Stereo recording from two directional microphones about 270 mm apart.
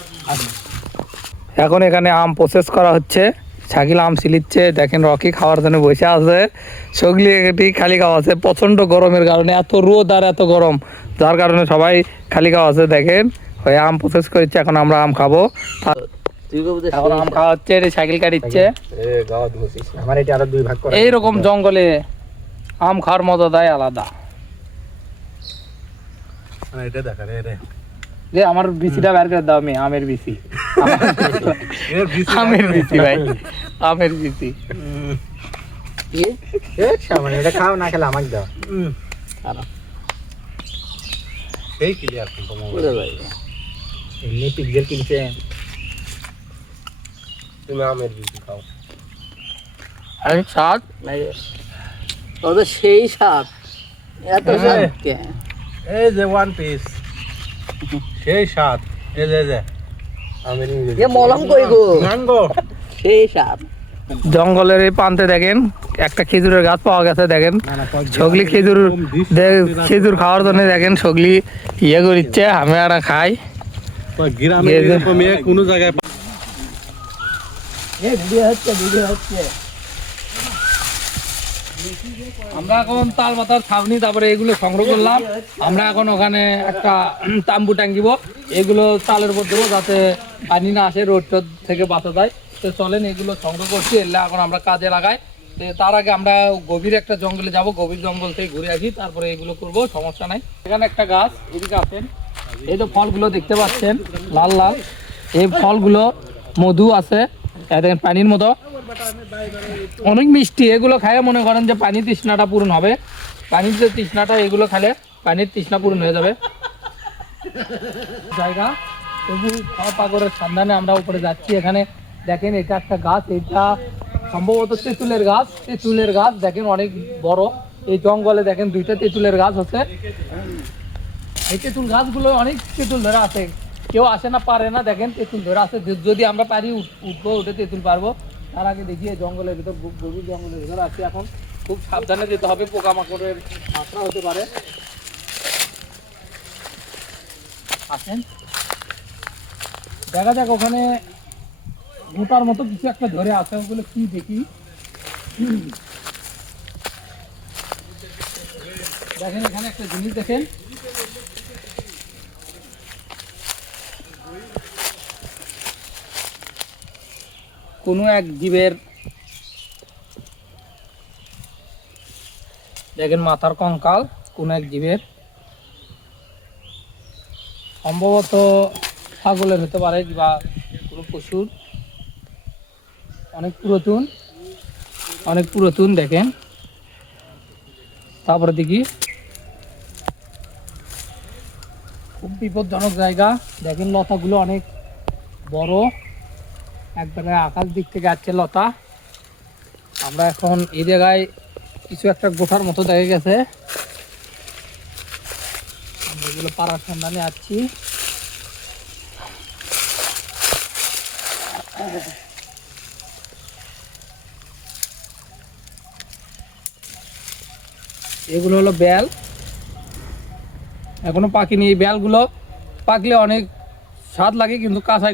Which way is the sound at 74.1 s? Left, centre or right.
Left.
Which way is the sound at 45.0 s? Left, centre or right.
Centre.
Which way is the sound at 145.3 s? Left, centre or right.
Centre.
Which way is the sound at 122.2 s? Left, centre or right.
Centre.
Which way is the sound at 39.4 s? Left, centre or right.
Centre.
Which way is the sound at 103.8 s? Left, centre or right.
Left.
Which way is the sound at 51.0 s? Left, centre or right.
Centre.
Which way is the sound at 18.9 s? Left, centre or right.
Centre.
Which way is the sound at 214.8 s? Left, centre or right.
Left.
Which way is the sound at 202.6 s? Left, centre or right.
Left.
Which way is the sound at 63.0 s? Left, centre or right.
Right.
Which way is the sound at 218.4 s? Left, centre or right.
Left.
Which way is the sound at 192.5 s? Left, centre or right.
Left.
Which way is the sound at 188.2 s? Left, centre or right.
Left.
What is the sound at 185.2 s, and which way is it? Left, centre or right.
Speech, left.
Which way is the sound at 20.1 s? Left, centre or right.
Centre.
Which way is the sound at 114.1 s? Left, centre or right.
Left.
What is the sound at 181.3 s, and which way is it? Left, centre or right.
Speech, centre.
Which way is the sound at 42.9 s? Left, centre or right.
Right.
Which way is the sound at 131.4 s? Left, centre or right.
Left.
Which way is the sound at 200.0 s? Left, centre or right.
Left.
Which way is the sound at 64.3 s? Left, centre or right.
Centre.